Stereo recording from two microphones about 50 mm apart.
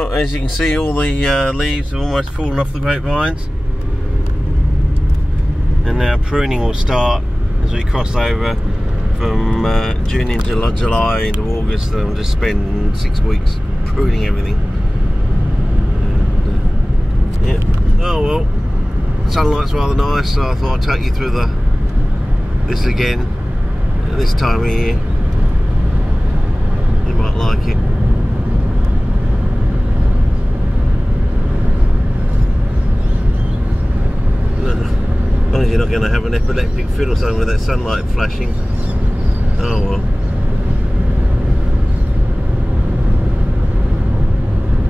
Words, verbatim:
As you can see, all the uh, leaves have almost fallen off the grapevines, and now pruning will start as we cross over from uh, June into July into August. And we'll just spend six weeks pruning everything. And, uh, yeah. Oh well, sunlight's rather nice, so I thought I'd take you through the this again at this time of year. You might like it. As long as you're not going to have an epileptic fit or something with that sunlight flashing. Oh well.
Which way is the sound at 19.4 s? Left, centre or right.
Centre.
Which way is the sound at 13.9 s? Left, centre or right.
Centre.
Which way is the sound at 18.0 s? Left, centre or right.
Centre.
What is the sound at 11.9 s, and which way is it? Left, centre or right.
Speech, centre.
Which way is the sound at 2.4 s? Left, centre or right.
Centre.